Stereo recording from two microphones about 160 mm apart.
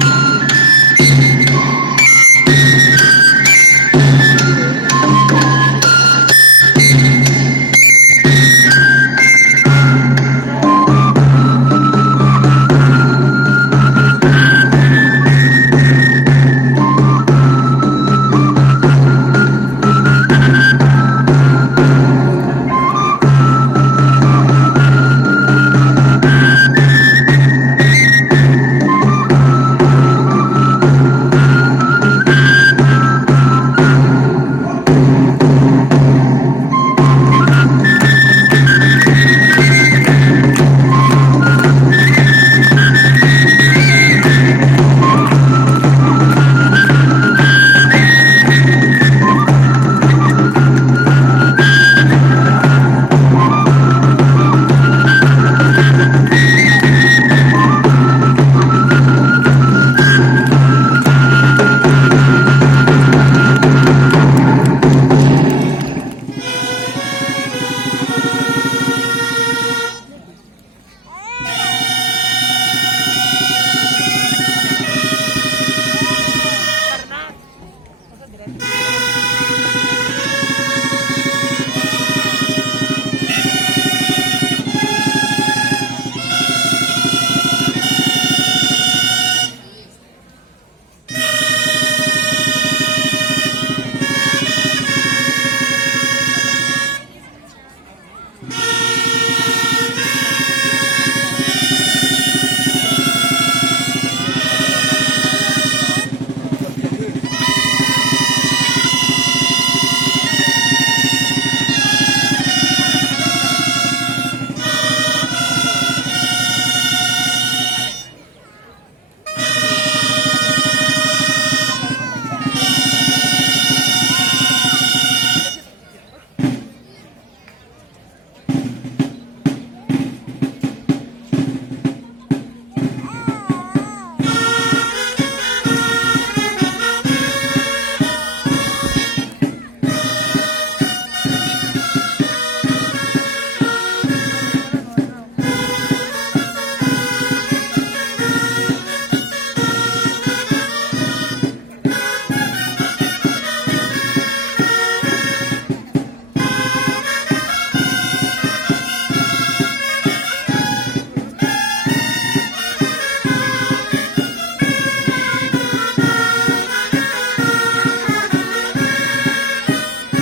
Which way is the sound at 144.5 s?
90° left.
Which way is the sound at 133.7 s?
70° left (ahead or behind).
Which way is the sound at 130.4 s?
80° left.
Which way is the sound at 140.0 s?
90° left.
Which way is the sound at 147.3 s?
75° left (ahead or behind).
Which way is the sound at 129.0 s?
85° left.